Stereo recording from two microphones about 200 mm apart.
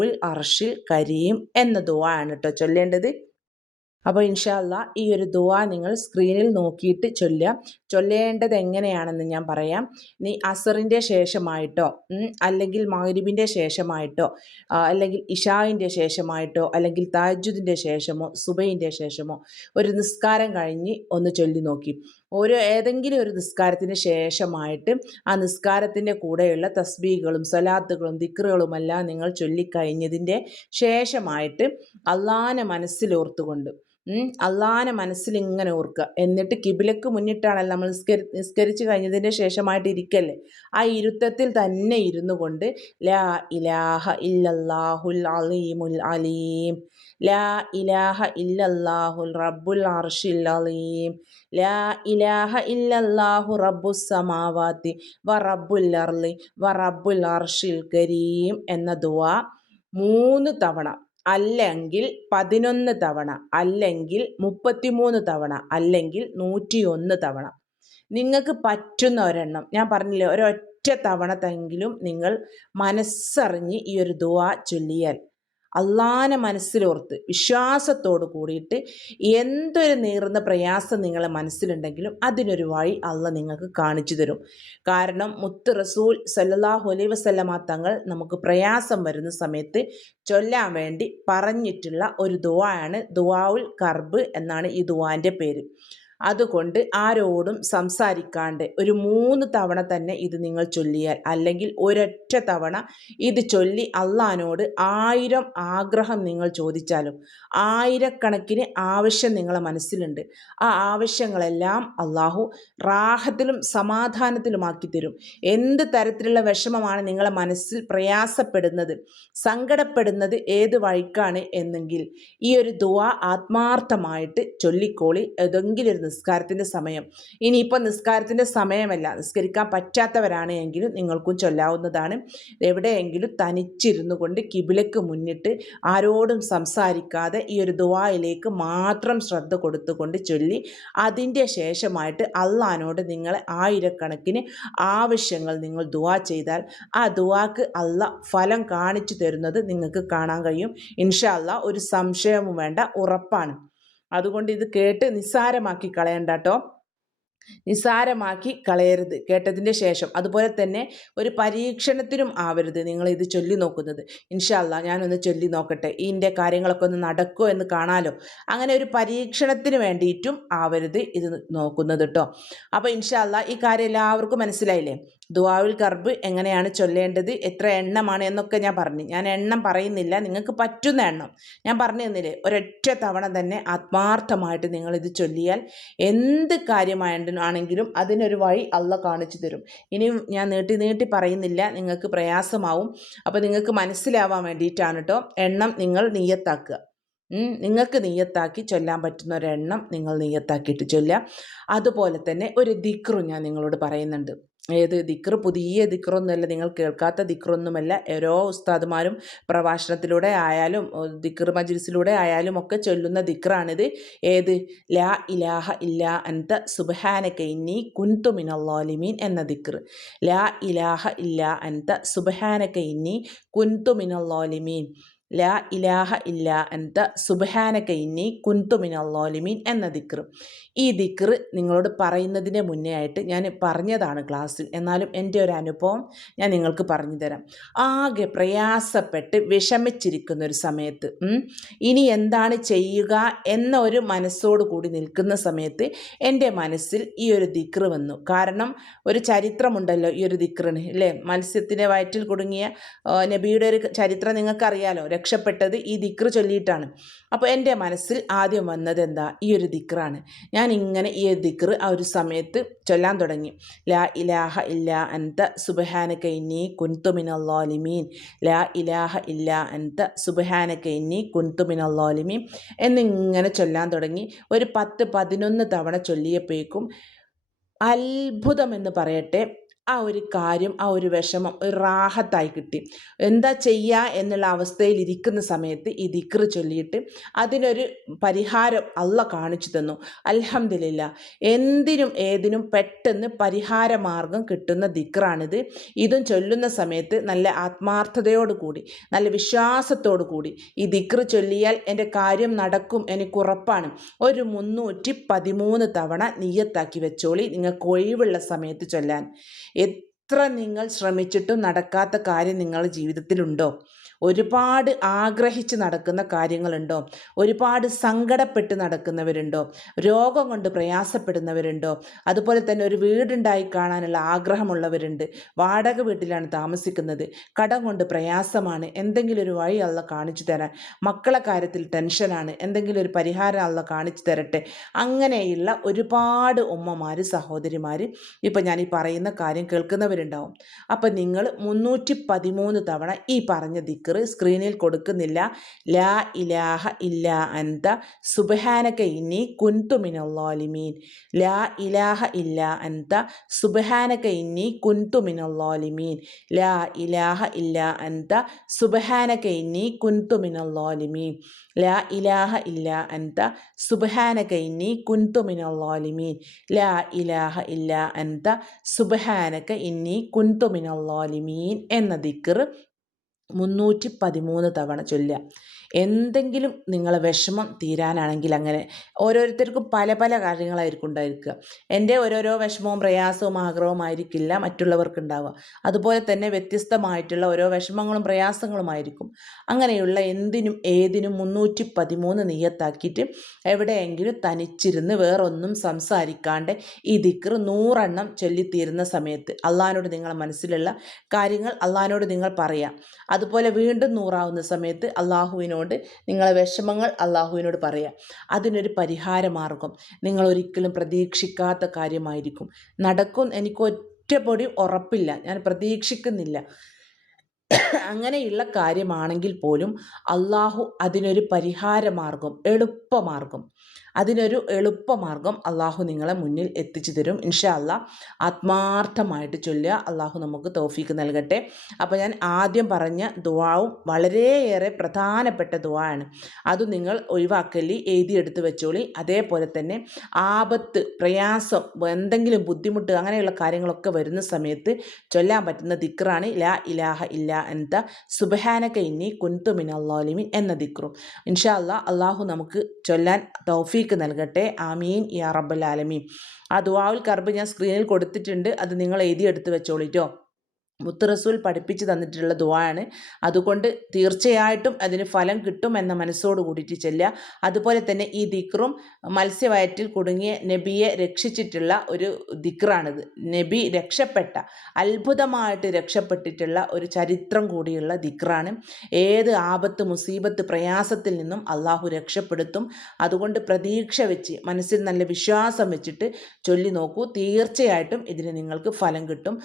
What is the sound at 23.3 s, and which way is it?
Speech, centre (ahead or behind).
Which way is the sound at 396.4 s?
5° right (ahead or behind).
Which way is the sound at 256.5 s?
Centre (ahead or behind).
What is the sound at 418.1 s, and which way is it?
Speech, centre (ahead or behind).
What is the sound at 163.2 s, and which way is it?
Speech, centre (ahead or behind).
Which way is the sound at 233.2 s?
Centre (ahead or behind).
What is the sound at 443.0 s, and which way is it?
Speech, 5° right (ahead or behind).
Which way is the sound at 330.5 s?
20° right (ahead or behind).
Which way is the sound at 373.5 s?
10° right (ahead or behind).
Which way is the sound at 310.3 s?
Centre (ahead or behind).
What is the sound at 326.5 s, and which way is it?
Speech, 5° right (ahead or behind).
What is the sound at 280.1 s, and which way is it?
A woman's voice, 5° right (ahead or behind).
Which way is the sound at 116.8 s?
Centre (ahead or behind).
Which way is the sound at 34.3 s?
5° left (ahead or behind).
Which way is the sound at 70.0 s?
Centre (ahead or behind).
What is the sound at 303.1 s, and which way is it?
Speech, 5° right (ahead or behind).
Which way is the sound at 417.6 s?
5° left (ahead or behind).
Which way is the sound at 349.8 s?
5° right (ahead or behind).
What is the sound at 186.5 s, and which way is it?
Speech, centre (ahead or behind).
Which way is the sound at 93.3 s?
Centre (ahead or behind).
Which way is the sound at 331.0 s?
Centre (ahead or behind).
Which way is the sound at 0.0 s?
5° right (ahead or behind).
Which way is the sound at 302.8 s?
30° right (ahead or behind).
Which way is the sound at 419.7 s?
5° right (ahead or behind).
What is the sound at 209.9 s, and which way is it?
Speech, centre (ahead or behind).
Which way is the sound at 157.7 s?
5° left (ahead or behind).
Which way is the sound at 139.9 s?
5° right (ahead or behind).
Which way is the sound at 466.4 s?
5° right (ahead or behind).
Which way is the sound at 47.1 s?
Centre (ahead or behind).